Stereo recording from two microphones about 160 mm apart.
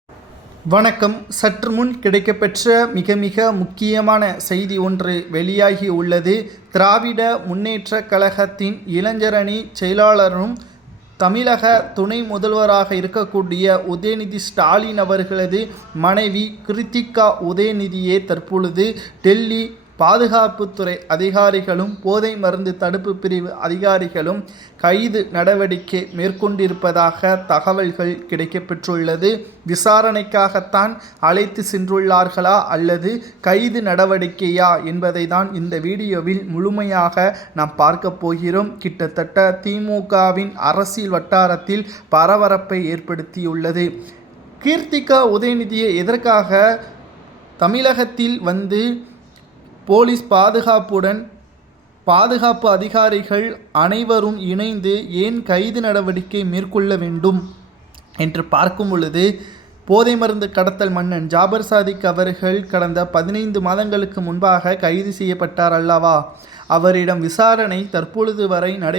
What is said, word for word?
வணக்கம். சற்று முன் கிடைக்கப்பெற்ற மிக மிக முக்கியமான செய்தி ஒன்று வெளியாகி உள்ளது. திராவிட முன்னேற்ற கழகத்தின் இளைஞரணி செயலாளரும் தமிழக துணை முதல்வராக இருக்கக்கூடிய உதயநிதி ஸ்டாலின் அவர்களது மனைவி கிருத்திகா உதயநிதியே தற்பொழுது டெல்லி பாதுகாப்புத்துறை அதிகாரிகளும் போதை மருந்து தடுப்பு பிரிவு அதிகாரிகளும் கைது நடவடிக்கை மேற்கொண்டிருப்பதாக தகவல்கள் கிடைக்கப்பெற்றுள்ளது. விசாரணைக்காகத்தான் அழைத்து சென்றுள்ளார்களா அல்லது கைது நடவடிக்கையா என்பதை தான் இந்த வீடியோவில் முழுமையாக நாம் பார்க்க போகிறோம். கிட்டத்தட்ட திமுகவின் அரசியல் வட்டாரத்தில் பரபரப்பை ஏற்படுத்தியுள்ளது. கிருத்திகா உதயநிதியை எதற்காக தமிழகத்தில் வந்து போலீஸ் பாதுகாப்புடன் பாதுகாப்பு அதிகாரிகள் அனைவரும் இணைந்து ஏன் கைது நடவடிக்கை மேற்கொள்ள வேண்டும் என்று பார்க்கும் பொழுது, போதை மருந்து கடத்தல் மன்னன் ஜாபர் சாதிக் அவர்கள் கடந்த பதினைந்து மாதங்களுக்கு முன்பாக கைது செய்யப்பட்டார் அல்லவா? அவரிடம் விசாரணை தற்பொழுது வரை நடை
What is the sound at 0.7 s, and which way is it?
Speech, 30° right (ahead or behind).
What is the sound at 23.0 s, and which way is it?
A man's voice, 25° right (ahead or behind).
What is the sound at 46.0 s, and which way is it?
A man's voice, 25° right (ahead or behind).